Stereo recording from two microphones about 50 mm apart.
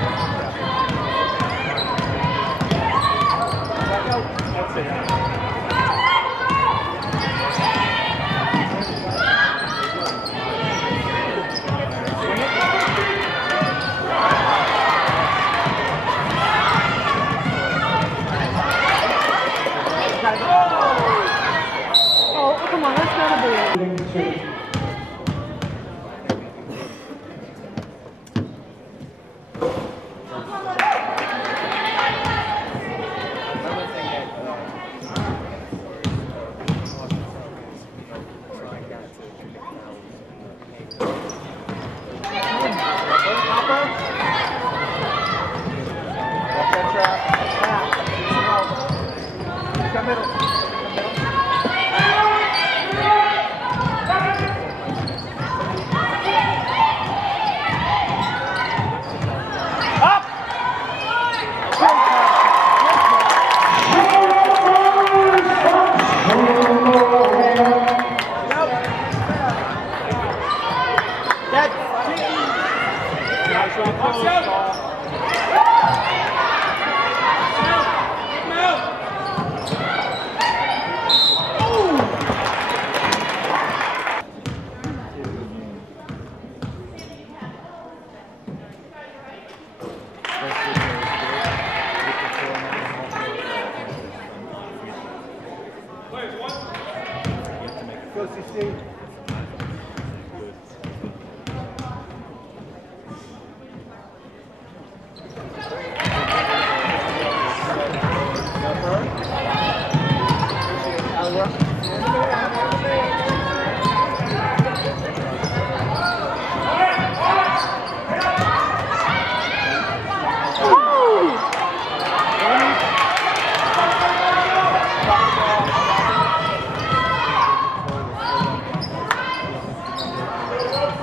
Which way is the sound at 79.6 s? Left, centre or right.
Centre.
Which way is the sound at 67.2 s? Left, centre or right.
Left.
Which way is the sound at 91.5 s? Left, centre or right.
Right.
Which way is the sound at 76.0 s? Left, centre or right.
Centre.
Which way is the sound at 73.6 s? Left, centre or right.
Centre.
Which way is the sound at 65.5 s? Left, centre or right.
Left.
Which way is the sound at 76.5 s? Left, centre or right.
Right.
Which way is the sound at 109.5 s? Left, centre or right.
Right.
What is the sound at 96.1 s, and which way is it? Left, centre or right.
Basketball bounce, centre.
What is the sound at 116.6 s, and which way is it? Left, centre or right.
Basketball bounce, centre.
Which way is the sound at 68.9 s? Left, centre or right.
Centre.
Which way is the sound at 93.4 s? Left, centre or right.
Centre.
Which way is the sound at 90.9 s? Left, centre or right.
Right.